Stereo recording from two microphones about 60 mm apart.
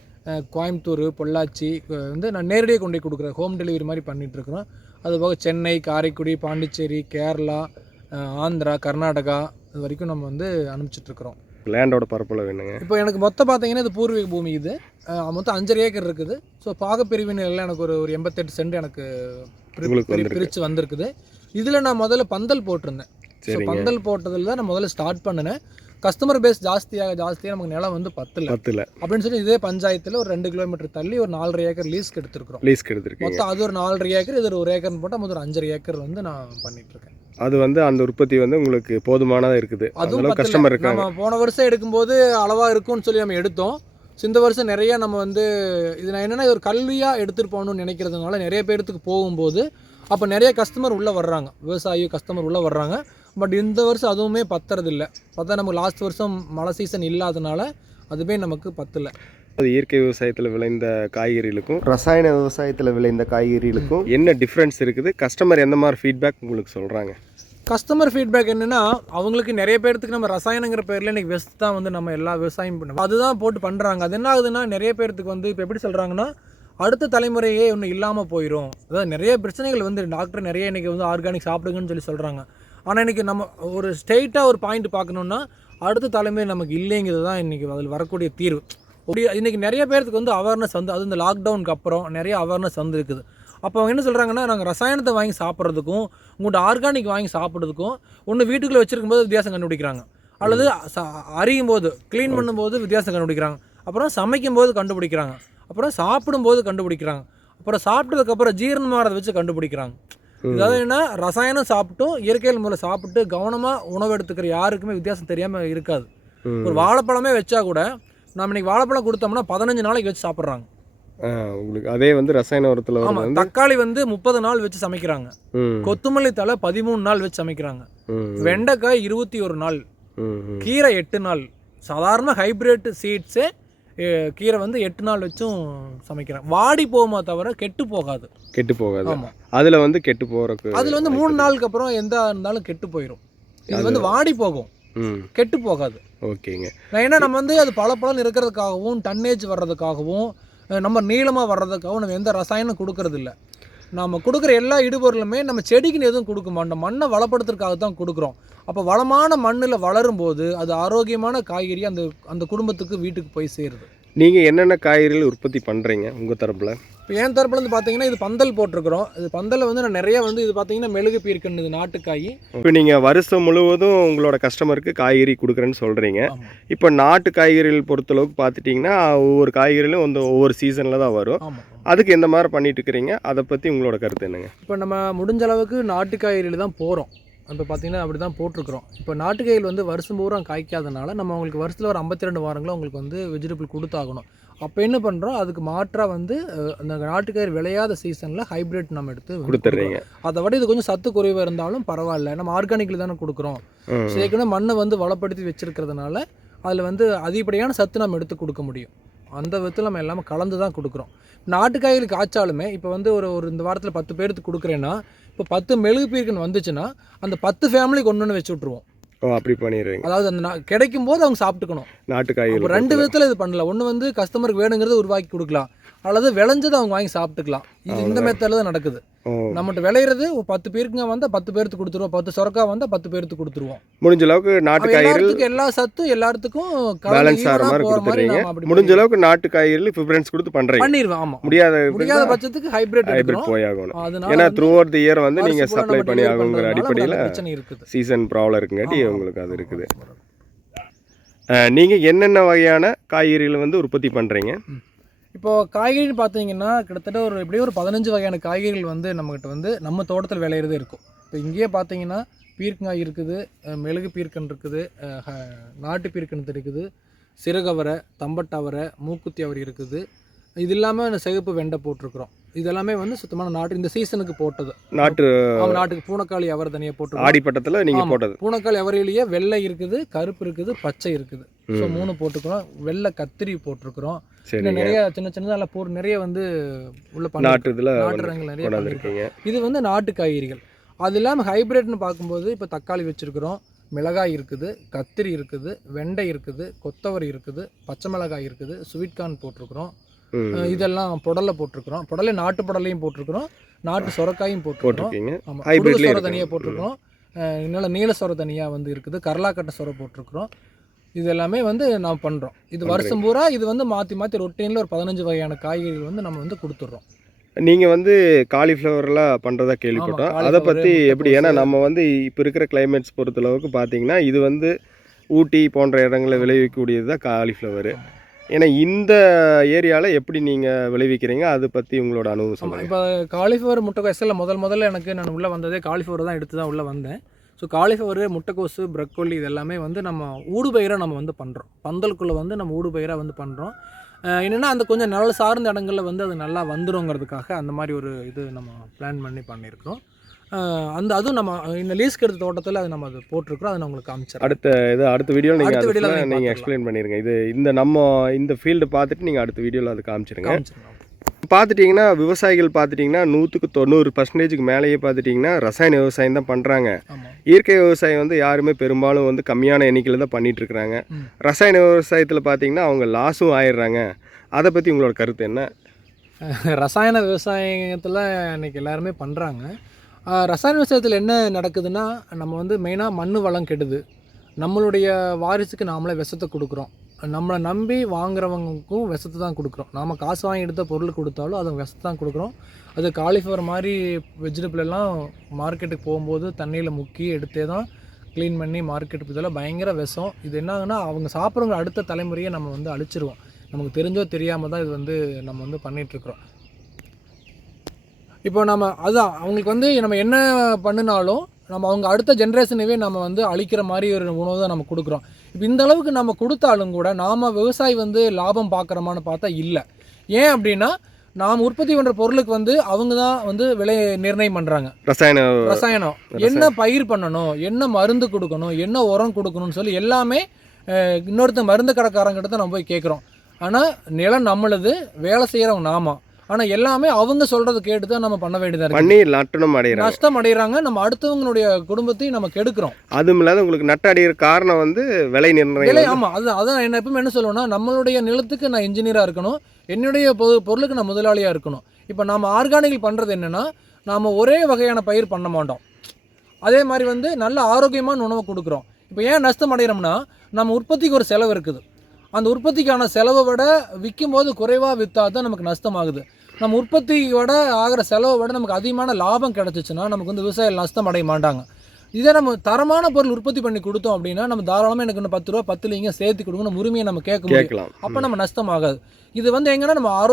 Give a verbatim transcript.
கோயம்புத்தூர், பொள்ளாச்சி வந்து நான் நேரடியாக கொண்டு போய் கொடுக்குறேன். ஹோம் டெலிவரி மாதிரி பண்ணிகிட்ருக்குறோம். அதுபோக சென்னை, காரைக்குடி, பாண்டிச்சேரி, கேரளா, ஆந்திரா, கர்நாடகா இது வரைக்கும் நம்ம வந்து அனுப்பிச்சிட்ருக்குறோம். லேண்டோட பரப்பளவு வேணுங்க? இப்போ எனக்கு மொத்தம் பார்த்தீங்கன்னா இது பூர்வீக பூமி, இது மொத்தம் அஞ்சரை ஏக்கர் இருக்குது. ஸோ பாகப்பிரிவினையில் எனக்கு ஒரு ஒரு எண்பத்தெட்டு சென்ட் எனக்கு பிரித்து வந்திருக்குது. இதில் நான் முதல்ல பந்தல் போட்டிருந்தேன். ஸோ பந்தல் போட்டதில் தான் நான் முதல்ல ஸ்டார்ட் பண்ணினேன். கஸ்டமர் பேஸ் ஜாஸ்தியாக ஜாஸ்தியாக நமக்கு நிலம் வந்து பத்தில் பத்தில் அப்படின்னு சொல்லி இதே பஞ்சாயத்தில் ஒரு ரெண்டு கிலோமீட்டர் தள்ளி ஒரு நாலரை ஏக்கர் லீஸ்க்கு எடுத்துருக்கிறோம். லீஸ்க்கு எடுத்துருக்கோம். மொத்தம் அது ஒரு நாலரை ஏக்கர், இது ஒரு ஏக்கர்னு போட்டால் மொத்தம் ஒரு அஞ்சரை ஏக்கர் வந்து நான் பண்ணிகிட்ருக்கேன். அது வந்து அந்த உற்பத்தி வந்து உங்களுக்கு போதுமானதாக இருக்குது. அதுவும் கஸ்டமர் இருக்கு. நம்ம போன வருஷம் எடுக்கும்போது அளவாக இருக்கும்னு சொல்லி நம்ம எடுத்தோம். இந்த வருஷம் நிறையா நம்ம வந்து இது நான் என்னென்னா ஒரு கல்வியாக எடுத்துகிட்டு போகணும்னு நினைக்கிறதுனால நிறைய பேர்த்துக்கு போகும்போது அப்போ நிறைய கஸ்டமர் உள்ளே வர்றாங்க, விவசாயி கஸ்டமர் உள்ளே வர்றாங்க. பட் இந்த வருஷம் அதுவுமே பத்துறதில்லை. பார்த்தா நமக்கு லாஸ்ட் வருஷம் மழை சீசன் இல்லாதனால அதுவே நமக்கு பத்தலை. அது இயற்கை விவசாயத்தில் விளைந்த காய்கறிகளுக்கும் ரசாயன விவசாயத்தில் விளைந்த காய்கறிகளுக்கும் என்ன டிஃப்ரென்ஸ் இருக்குது? கஸ்டமர் எந்த மாதிரி ஃபீட்பேக் உங்களுக்கு சொல்கிறாங்க? கஸ்டமர் ஃபீட்பேக் என்னென்னா, அவங்களுக்கு நிறைய பேர்த்துக்கு நம்ம ரசாயனங்கிற பேரில் இன்றைக்கி வெஸ்ட் தான் வந்து நம்ம எல்லா விவசாயம் பண்ணுவோம், அதுதான் போட்டு பண்ணுறாங்க. அது என்ன ஆகுதுன்னா, நிறைய பேர்த்துக்கு வந்து இப்போ எப்படி சொல்கிறாங்கன்னா, அடுத்த தலைமுறையே ஒன்றும் இல்லாமல் போயிடும். அதாவது நிறைய பிரச்சனைகள் வந்து டாக்டர் நிறைய இன்றைக்கி வந்து ஆர்கானிக் சாப்பிடுங்கன்னு சொல்லி சொல்கிறாங்க. ஆனால் இன்றைக்கி நம்ம ஒரு ஸ்ட்ரெயிட்டாக ஒரு பாயிண்ட் பார்க்கணுன்னா, அடுத்த தலைமுறை நமக்கு இல்லைங்கிறது தான் இன்றைக்கி அதில் வரக்கூடிய தீர்வு. இன்றைக்கி நிறைய பேருக்கு வந்து அவேர்னஸ் வந்து, அது இந்த லாக்டவுனுக்கு அப்புறம் நிறைய அவேர்னஸ் வந்துருக்குது. அப்போ அவங்க என்ன சொல்கிறாங்கன்னா, நாங்கள் ரசாயனத்தை வாங்கி சாப்பிட்றதுக்கும் உங்கள்கிட்ட ஆர்கானிக் வாங்கி சாப்பிட்றதுக்கும் ஒன்று வீட்டுக்குள்ளே வச்சுருக்கும்போது வித்தியாசம் கண்டுபிடிக்கிறாங்க, அல்லது அறியும் போது க்ளீன் பண்ணும்போது வித்தியாசம் கண்டுபிடிக்கிறாங்க, அப்புறம் சமைக்கும் போது கண்டுபிடிக்கிறாங்க, அப்புறம் சாப்பிடும்போது கண்டுபிடிக்கிறாங்க, அப்புறம் சாப்பிட்டதுக்கப்புறம் ஜீரணமாகறதை வச்சு கண்டுபிடிக்கிறாங்க. அதாவது என்ன, ரசாயனம் சாப்பிட்டும் இயற்கையில் முறையில் சாப்பிட்டு கவனமாக உணவு எடுத்துக்கிற யாருக்குமே வித்தியாசம் தெரியாமல் இருக்காது. ஒரு வாழைப்பழமே வச்சா கூட நம்ம இன்னைக்கு வாழைப்பழம் கொடுத்தோம்னா பதினஞ்சு நாளைக்கு வச்சு சாப்பிட்றாங்க. உங்களுக்கு அதே வந்து ரசாயன உரத்தில் ஆமாம். தக்காளி வந்து முப்பது நாள் வச்சு சமைக்கிறாங்க. கொத்தமல்லி தலை பதிமூணு நாள் வச்சு சமைக்கிறாங்க. வெண்டைக்காய் இருபத்தி ஒரு நாள், கீரை எட்டு நாள். சாதாரண ஹைப்ரிட் சீட்ஸே கீரை வந்து எட்டு நாள் வச்சும் சமைக்கிறேன். வாடி போகுமா தவிர கெட்டு போகாது. கெட்டு போகாது. ஆமாம். அதில் வந்து கெட்டு போகிறக்கு அதில் வந்து மூணு நாளுக்கு அப்புறம் எந்த இருந்தாலும் கெட்டு போயிடும். இது வந்து வாடி போகும், கெட்டு போகாது. ஓகேங்க. ஏன்னா நம்ம வந்து அது பல பலன் இருக்கிறதுக்காகவும் டன்னேஜ் வர்றதுக்காகவும் நம்ம நீளமாக வர்றதுக்காகவும் நம்ம எந்த ரசாயனம் கொடுக்கறது இல்லை. நம்ம கொடுக்குற எல்லா இடுபொருளுமே நம்ம செடிக்குன்னு எதுவும் கொடுக்க மாட்டோம், மண்ணை வளப்படுத்துறதுக்காக தான் கொடுக்குறோம். அப்போ வளமான மண்ணில் வளரும் போது அது ஆரோக்கியமான காய்கறி அந்த அந்த குடும்பத்துக்கு வீட்டுக்கு போய் சேருது. நீங்கள் என்னென்ன காய்கறிகள் உற்பத்தி பண்ணுறீங்க உங்கள் தரப்பில்? இப்போ என் தரப்புல வந்து பார்த்தீங்கன்னா இது பந்தல் போட்டிருக்கிறோம். இது பந்தலில் வந்து நான் நிறைய வந்து இது பார்த்தீங்கன்னா மெழுகு பீர்க்கன்னு, இது நாட்டுக்காய். இப்போ நீங்கள் வருஷம் முழுவதும் உங்களோட கஸ்டமருக்கு காய்கறி கொடுக்குறேன்னு சொல்கிறீங்க. இப்போ நாட்டு காய்கறிகள் பொறுத்தளவுக்கு பார்த்துட்டிங்கன்னா ஒவ்வொரு காய்கறிகளும் வந்து ஒவ்வொரு சீசனில் தான் வரும். அதுக்கு எந்த மாதிரி பண்ணிட்டு இருக்கிறீங்க, அதை பற்றி உங்களோட கருத்து என்னங்க? இப்போ நம்ம முடிஞ்ச அளவுக்கு நாட்டு காய்கறிகள் தான் போகிறோம். இப்போ பார்த்தீங்கன்னா அப்படி தான் போட்டிருக்கிறோம். இப்போ நாட்டுக்காய்கள் வந்து வருஷம் பூரா காய்க்காதனால நம்ம அவங்களுக்கு வருஷத்தில் ஒரு ஐம்பத்தி ரெண்டு வாரங்களும் அவங்களுக்கு வந்து வெஜிடபிள் கொடுத்தாகணும். அப்போ என்ன பண்ணுறோம், அதுக்கு மாற்றாக வந்து அந்த நாட்டுக்காய் விளையாத சீசனில் ஹைப்ரிட் நம்ம எடுத்து கொடுத்துட்றீங்க. அதை விட இது கொஞ்சம் சத்து குறைவாக இருந்தாலும் பரவாயில்ல, நம்ம ஆர்கானிக்கில் தானே கொடுக்குறோம். சேர்க்கணும் மண்ணை வந்து வளப்படுத்தி வச்சுருக்கிறதுனால அதில் வந்து அதிகப்படியான சத்து நம்ம எடுத்து கொடுக்க முடியும். அந்த விதத்தில் நம்ம எல்லாமே கலந்து தான் கொடுக்குறோம். நாட்டுக்காய்களுக்கு காய்ச்சாலுமே இப்போ வந்து ஒரு ஒரு இந்த வாரத்தில் பத்து பேருக்கு கொடுக்குறேன்னா, இப்போ பத்து மெழுகு பீர்க்குன்னு வந்துச்சுன்னா அந்த பத்து ஃபேமிலிக்கு ஒன்று ஒன்று வச்சு விட்ருவோம். ஓ, அப்படி பண்ணிடுறீங்க. அதாவது அந்த கிடைக்கும் போது அவங்க சாப்பிட்டுக்கணும். நாட்டுக்காய் ரெண்டு விதத்தில் இது பண்ணலாம். ஒன்று வந்து கஸ்டமருக்கு வேணுங்கிறது உருவாக்கி கொடுக்கலாம், அல்லது விளைஞ்சதை அவங்க வாங்கி சாப்பிட்டுக்கலாம். இது இந்த மெத்தடில் தான் நடக்குது. நம்மகிட்ட விளையிறது பத்து பேருக்குங்க வந்தால் பத்து பேருக்கு கொடுத்துருவோம், பத்து சொரக்கா வந்தால் பத்து பேருக்கு கொடுத்துருவோம். முடிஞ்ச அளவுக்கு நாட்டுக்காய்கறிகளுக்கு எல்லா சத்தும் எல்லாத்துக்கும் பேலன்ஸ் ஆகிற மாதிரி கொடுத்துறீங்க. முடிஞ்ச அளவுக்கு நாட்டுக்காய்கறிகள் ப்ரிஃபரன்ஸ் கொடுத்து பண்ணுறீங்க. பண்ணிடுவேன். ஆமாம். முடியாத முடியாத பட்சத்துக்கு ஹைப்ரிட் ஹைப்ரிட் போய் ஆகணும். ஏன்னா த்ரூ அவுட் தி இயர் வந்து நீங்கள் சப்ளை பண்ணி ஆகணுங்கிற அடிப்படையில் சீசன் ப்ராப்ளம் இருக்குங்காட்டி உங்களுக்கு அது இருக்குது. நீங்கள் என்னென்ன வகையான காய்கறிகள் வந்து உற்பத்தி பண்ணுறீங்க? இப்போது காய்கறின்னு பார்த்தீங்கன்னா கிட்டத்தட்ட ஒரு எப்படியும் ஒரு பதினஞ்சு வகையான காய்கறிகள் வந்து நம்மகிட்ட வந்து நம்ம தோட்டத்தில் விளையிறது இருக்கும். இப்போ இங்கேயே பார்த்தீங்கன்னா பீர்க்கங்காய் இருக்குது, மெழுகு பீர்க்கன் இருக்குது, நாட்டு பீர்க்கன் இருக்குது, சிறுகவரை, தம்பட்டவரை, மூக்குத்தி அவரை இருக்குது. இது இல்லாமல் இந்த சிகப்பு வெண்டை போட்டிருக்கிறோம். இதெல்லாமே வந்து சுத்தமான நாட்டு இந்த சீசனுக்கு போட்டது. நாட்டு நாட்டுக்கு பூனக்காளி அவரை தனியாக போட்டு ஆடிப்பட்டத்தில் நீங்கள் போட்டது. பூனக்காளி அவரையிலேயே வெள்ளை இருக்குது, கருப்பு இருக்குது, பச்சை இருக்குது. ஸோ மூணு போட்டுக்கிறோம். வெள்ளை கத்திரி போட்டிருக்கிறோம். நிறைய சின்ன சின்னதாக பூர் நிறைய வந்து உள்ள நாட்டு இதில் நாட்டு ரங்கள் நிறைய பண்ணியிருக்கீங்க. இது வந்து நாட்டு காய்கறிகள். அது இல்லாமல் ஹைப்ரிட்னு பார்க்கும்போது இப்போ தக்காளி வச்சுருக்கிறோம், மிளகாய் இருக்குது, கத்திரி இருக்குது, வெண்டை இருக்குது, கொத்தவரை இருக்குது, பச்சை மிளகாய் இருக்குது, ஸ்வீட் கார்ன் போட்டிருக்கிறோம். இதெல்லாம் புடலை போட்டிருக்கிறோம். புடலை நாட்டு புடலையும் போட்டிருக்கிறோம், நாட்டு சொரக்காயும் போட்டிருக்கிறோம். ஆமாம், சொர தனியாக போட்டிருக்கிறோம். இன்னும் நீல சொர தனியாக வந்து இருக்குது, கரலாக்கட்டை சொர போட்டிருக்கிறோம். இது எல்லாமே வந்து நாம் பண்ணுறோம். இது வருஷம் பூரா இது வந்து மாற்றி மாற்றி ரொட்டீனில் ஒரு பதினஞ்சு வகையான காய்கறிகள் வந்து நம்ம வந்து கொடுத்துட்றோம். நீங்கள் வந்து காலிஃப்ளவர்லாம் பண்ணுறதா கேள்விப்பட்டோம். அதை பற்றி எப்படி? ஏன்னா நம்ம வந்து இப்போ இருக்கிற கிளைமேட்ஸ் பொறுத்தளவுக்கு பார்த்தீங்கன்னா இது வந்து ஊட்டி போன்ற இடங்களில் விளைவிக்கக்கூடியது தான் காலிஃப்ளவரு. ஏன்னா இந்த ஏரியாவில் எப்படி நீங்கள் விளைவிக்கிறீங்க அதை பற்றி உங்களோட அனுபவம் சொல்லுங்கள். இப்போ காலிஃப்ளவர் முட்டைக்கோஸில் முதல் முதல்ல எனக்கு நான் உள்ளே வந்ததே காலிஃப்ளவர் தான் எடுத்து தான் உள்ளே வந்தேன். ஸோ காலிஃப்ளவர், முட்டைக்கோசு, ப்ரக்கோலி இது எல்லாமே வந்து நம்ம ஊடுபயிராக நம்ம வந்து பண்ணுறோம். பந்தலுக்குள்ளே வந்து நம்ம ஊடுபயிராக வந்து பண்ணுறோம். என்னென்னா அந்த கொஞ்சம் நிழல் சார்ந்த இடங்களில் வந்து அது நல்லா வந்துடுங்கிறதுக்காக அந்த மாதிரி ஒரு இது நம்ம பிளான் பண்ணி பண்ணியிருக்கிறோம். அந்த அதுவும் நம்ம இந்த லீஸ்க்கு எடுத்த தோட்டத்தில் அது நம்ம அது போட்டிருக்கிறோம். அதை நான் உங்களுக்கு காமிச்சேன். அடுத்த இது அடுத்த வீடியோவில் நீங்கள் அடுத்த வீடியோவில் நீங்கள் எக்ஸ்பிளைன் பண்ணிடுங்க. இது இந்த நம்ம இந்த ஃபீல்டு பார்த்துட்டு நீங்கள் அடுத்த வீடியோவில் அது காமிச்சிருங்க. பார்த்துட்டிங்கன்னா விவசாயிகள் பார்த்துட்டிங்கன்னா நூற்றுக்கு தொண்ணூறு பர்சன்டேஜுக்கு மேலேயே பார்த்துட்டிங்கன்னா ரசாயன விவசாயம் தான் பண்ணுறாங்க. இயற்கை விவசாயம் வந்து யாருமே பெரும்பாலும் வந்து கம்மியான எண்ணிக்கையில் தான் பண்ணிகிட்ருக்குறாங்க. ரசாயன விவசாயத்தில் பார்த்திங்கன்னா அவங்க லாஸும் ஆயிடுறாங்க. அதை பற்றி உங்களோட கருத்து என்ன? ரசாயன விவசாயத்தில் இன்றைக்கி எல்லாருமே பண்ணுறாங்க. ரசாயன விவசாயத்தில் என்ன நடக்குதுன்னா நம்ம வந்து மெயினாக மண் வளம் கெடுது. நம்மளுடைய வாரிசுக்கு நாமளே விஷத்தை கொடுக்குறோம். நம்மளை நம்பி வாங்குறவங்களுக்கும் விஷத்தை தான் கொடுக்குறோம். நாம் காசு வாங்கி எடுத்த பொருள் கொடுத்தாலும் அதை விஷத்தை தான் கொடுக்குறோம். அது காலிஃப்ளவர் மாதிரி வெஜிடபிள் எல்லாம் மார்க்கெட்டுக்கு போகும்போது தண்ணியில் முக்கி எடுத்தே தான் க்ளீன் பண்ணி மார்க்கெட்டுக்கு இதெல்லாம் பயங்கர விஷம். இது என்ன ஆகுனா அவங்க சாப்பிட்றவங்க அடுத்த தலைமுறையை நம்ம வந்து அழிச்சிருவோம். நமக்கு தெரிஞ்சோ தெரியாமல் தான் இது வந்து நம்ம வந்து பண்ணிகிட்ருக்குறோம். இப்போ நம்ம அதுதான் அவங்களுக்கு வந்து நம்ம என்ன பண்ணினாலும் நம்ம அவங்க அடுத்த ஜென்ரேஷனவே நம்ம வந்து அழிக்கிற மாதிரி ஒரு உணவு தான் நம்ம கொடுக்குறோம். இப்போ இந்த அளவுக்கு நம்ம கொடுத்தாலும் கூட நாம் விவசாயி வந்து லாபம் பார்க்குறோமான்னு பார்த்தா இல்லை. ஏன் அப்படின்னா நாம் உற்பத்தி பண்ணுற பொருளுக்கு வந்து அவங்க தான் வந்து விலை நிர்ணயம் பண்ணுறாங்க. ரசாயன ரசாயனம் என்ன பயிர் பண்ணணும், என்ன மருந்து கொடுக்கணும், என்ன உரம் கொடுக்கணும்னு சொல்லி எல்லாமே இன்னொருத்த மருந்து கடைக்காரங்கிட்ட தான் நம்ம போய் கேட்குறோம். ஆனால் நிலம் நம்மளுது, வேலை செய்கிறவங்க நாம. ஆனால் எல்லாமே அவங்க சொல்கிறது கேட்டு தான் நம்ம பண்ண வேண்டியதாக இருக்குது. பண்ணி நட்டணும் அடைகிறாங்க, நஷ்டம் அடைகிறாங்க. நம்ம அடுத்தவங்களுடைய குடும்பத்தையும் நம்ம கெடுக்கிறோம். அதுவும் இல்லாத உங்களுக்கு நட்ட அடைகிற காரணம் வந்து விலை நிர்ணயம் விலை. ஆமாம், அது அதான் என்ன எப்பவுமே என்ன சொல்லுவேன்னா நம்மளுடைய நிலத்துக்கு நான் இன்ஜினியராக இருக்கணும், என்னுடைய பொ பொருளுக்கு நான் முதலாளியாக இருக்கணும். இப்போ நம்ம ஆர்கானிக் பண்ணுறது என்னென்னா நாம் ஒரே வகையான பயிர் பண்ண மாட்டோம். அதே மாதிரி வந்து நல்ல ஆரோக்கியமான உணவை கொடுக்குறோம். இப்போ ஏன் நஷ்டம் அடைகிறோம்னா நம்ம உற்பத்திக்கு ஒரு செலவு இருக்குது. அந்த உற்பத்திக்கான செலவை விட விற்கும் போது குறைவாக விற்றா தான் நமக்கு நஷ்டமாகுது. நம்ம உற்பத்தி விட ஆகிற செலவை விட நமக்கு அதிகமான லாபம் கிடச்சிச்சின்னா நமக்கு வந்து விவசாயிகள் நஷ்டம் அடைய மாட்டாங்க. இதே நம்ம தரமான பொருள் உற்பத்தி பண்ணி கொடுத்தோம் அப்படின்னா நம்ம தாராளமாக எனக்கு இன்னும் பத்து ரூபா பத்துலைங்க சேர்த்து கொடுக்கணும் உரிமையை நம்ம கேட்க முடியும். அப்போ நம்ம நஷ்டம் ஆகாது. இது வந்து எங்கன்னா நம்ம ஆரோக்கியம்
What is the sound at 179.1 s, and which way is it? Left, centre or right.
Speech, left.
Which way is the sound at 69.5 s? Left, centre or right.
Left.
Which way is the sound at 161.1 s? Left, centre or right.
Centre.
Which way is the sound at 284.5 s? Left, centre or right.
Centre.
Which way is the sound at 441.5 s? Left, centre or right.
Centre.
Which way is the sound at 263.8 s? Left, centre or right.
Right.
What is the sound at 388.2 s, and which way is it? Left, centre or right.
Speech, centre.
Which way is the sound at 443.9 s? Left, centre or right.
Centre.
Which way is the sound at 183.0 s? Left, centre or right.
Centre.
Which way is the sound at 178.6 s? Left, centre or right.
Centre.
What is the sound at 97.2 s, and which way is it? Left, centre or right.
Speech, left.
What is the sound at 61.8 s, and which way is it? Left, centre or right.
Speech, right.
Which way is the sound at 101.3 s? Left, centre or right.
Left.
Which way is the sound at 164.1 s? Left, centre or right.
Centre.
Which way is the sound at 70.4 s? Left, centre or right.
Left.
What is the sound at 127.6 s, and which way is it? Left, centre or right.
Speech, centre.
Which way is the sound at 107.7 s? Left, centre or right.
Left.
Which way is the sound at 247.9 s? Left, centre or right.
Centre.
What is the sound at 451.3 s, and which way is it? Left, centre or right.
Speech, centre.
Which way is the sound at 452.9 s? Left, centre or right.
Centre.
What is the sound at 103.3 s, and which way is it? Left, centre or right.
Speech, left.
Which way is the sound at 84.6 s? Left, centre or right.
Centre.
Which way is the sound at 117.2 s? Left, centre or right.
Left.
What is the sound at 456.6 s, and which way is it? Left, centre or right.
Speech, centre.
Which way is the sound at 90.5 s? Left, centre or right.
Left.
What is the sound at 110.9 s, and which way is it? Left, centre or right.
A man's voice, left.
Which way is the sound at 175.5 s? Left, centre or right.
Left.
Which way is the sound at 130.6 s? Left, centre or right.
Left.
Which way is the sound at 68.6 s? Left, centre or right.
Centre.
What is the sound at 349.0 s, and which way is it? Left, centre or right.
Speech, left.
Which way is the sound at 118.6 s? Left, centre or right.
Left.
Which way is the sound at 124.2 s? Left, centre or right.
Left.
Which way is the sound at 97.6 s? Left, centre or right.
Centre.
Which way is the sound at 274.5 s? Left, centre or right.
Centre.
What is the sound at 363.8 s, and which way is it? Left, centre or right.
Speech, centre.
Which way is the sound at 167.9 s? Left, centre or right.
Left.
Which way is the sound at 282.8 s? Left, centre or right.
Centre.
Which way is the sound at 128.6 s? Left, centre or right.
Left.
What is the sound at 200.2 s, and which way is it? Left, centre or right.
Speech, centre.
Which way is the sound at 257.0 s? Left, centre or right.
Centre.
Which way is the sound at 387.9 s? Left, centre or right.
Centre.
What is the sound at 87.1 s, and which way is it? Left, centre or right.
A man's voice, left.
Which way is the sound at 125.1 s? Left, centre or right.
Centre.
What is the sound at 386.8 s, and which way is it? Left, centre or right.
Speech, centre.